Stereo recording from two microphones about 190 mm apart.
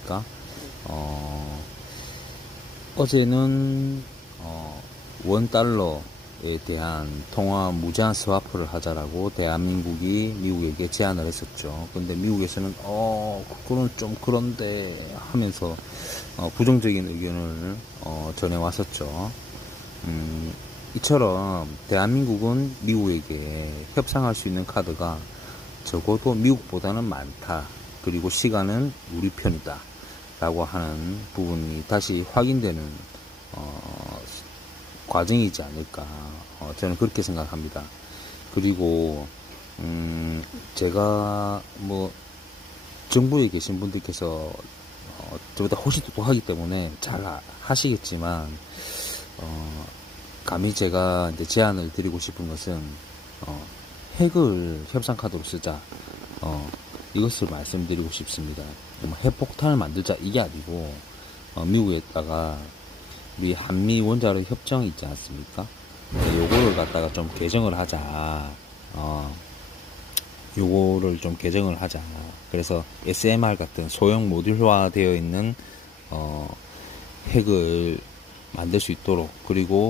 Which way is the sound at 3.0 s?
25° left (ahead or behind).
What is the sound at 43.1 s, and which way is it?
Speech, 20° left (ahead or behind).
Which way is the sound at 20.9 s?
15° left (ahead or behind).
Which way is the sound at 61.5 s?
25° left (ahead or behind).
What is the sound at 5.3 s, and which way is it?
Speech, 20° left (ahead or behind).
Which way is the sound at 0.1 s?
25° left (ahead or behind).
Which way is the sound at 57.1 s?
25° left (ahead or behind).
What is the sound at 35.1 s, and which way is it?
Speech, 20° left (ahead or behind).